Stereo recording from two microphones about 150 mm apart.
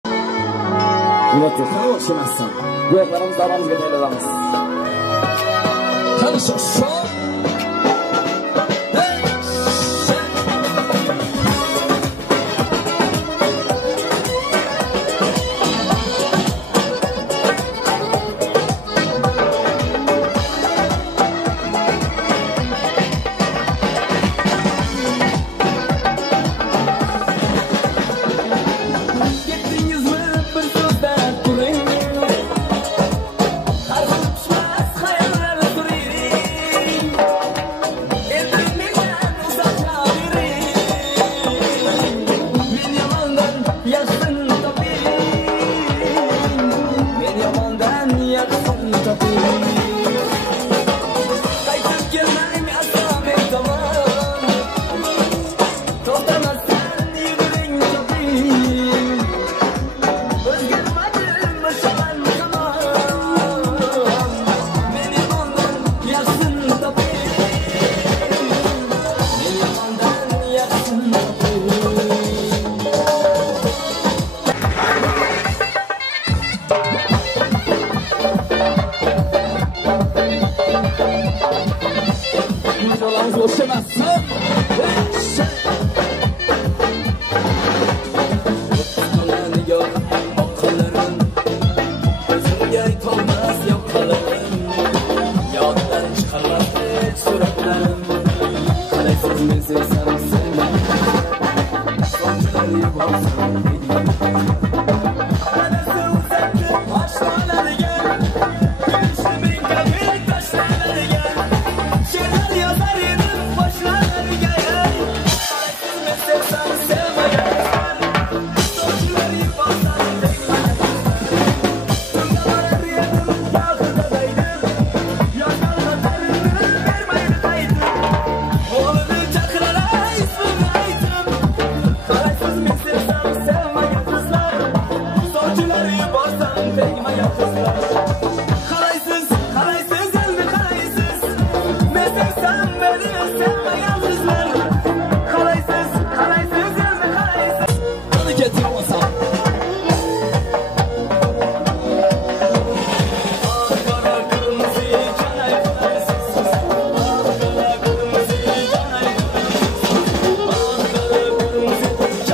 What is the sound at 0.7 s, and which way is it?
Music, 20° left (ahead or behind).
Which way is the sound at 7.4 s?
25° left (ahead or behind).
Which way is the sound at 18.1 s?
20° left (ahead or behind).